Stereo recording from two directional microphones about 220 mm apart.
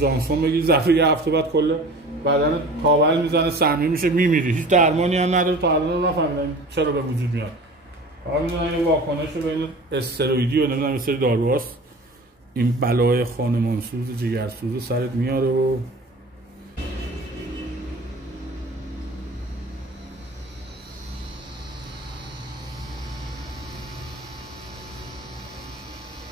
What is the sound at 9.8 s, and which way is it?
A man's voice, 50° right (ahead or behind).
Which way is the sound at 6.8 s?
50° right (ahead or behind).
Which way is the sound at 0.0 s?
45° right (ahead or behind).